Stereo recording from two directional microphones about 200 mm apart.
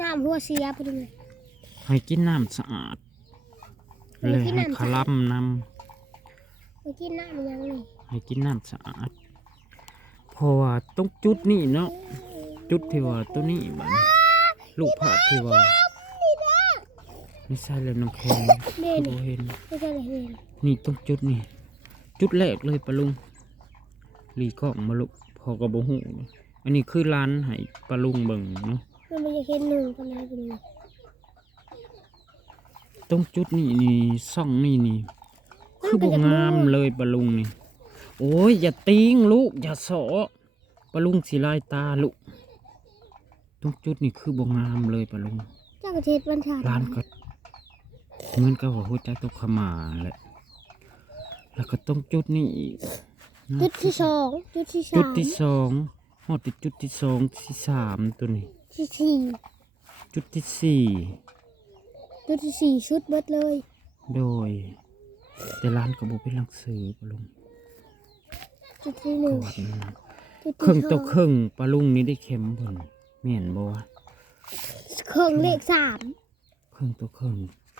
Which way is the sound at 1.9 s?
Centre (ahead or behind).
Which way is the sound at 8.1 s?
5° left (ahead or behind).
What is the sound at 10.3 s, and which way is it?
Speech, 10° left (ahead or behind).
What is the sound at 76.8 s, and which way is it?
Speech, 10° right (ahead or behind).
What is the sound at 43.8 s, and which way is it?
Speech, 10° right (ahead or behind).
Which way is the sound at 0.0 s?
10° left (ahead or behind).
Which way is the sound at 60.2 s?
10° right (ahead or behind).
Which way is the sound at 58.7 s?
10° left (ahead or behind).